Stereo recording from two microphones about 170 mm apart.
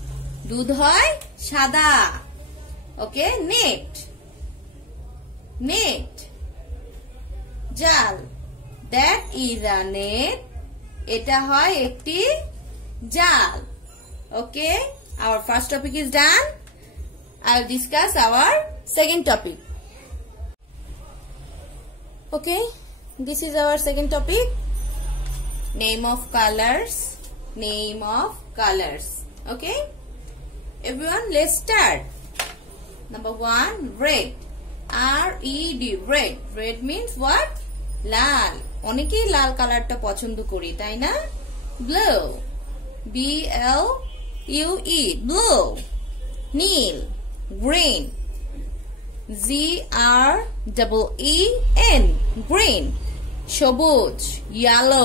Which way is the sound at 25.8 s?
50° left (ahead or behind).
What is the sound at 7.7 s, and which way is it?
A woman's voice, 65° left (ahead or behind).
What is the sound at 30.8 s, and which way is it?
A woman's voice, 60° left (ahead or behind).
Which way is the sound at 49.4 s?
65° left (ahead or behind).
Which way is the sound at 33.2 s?
65° left (ahead or behind).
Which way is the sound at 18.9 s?
30° left (ahead or behind).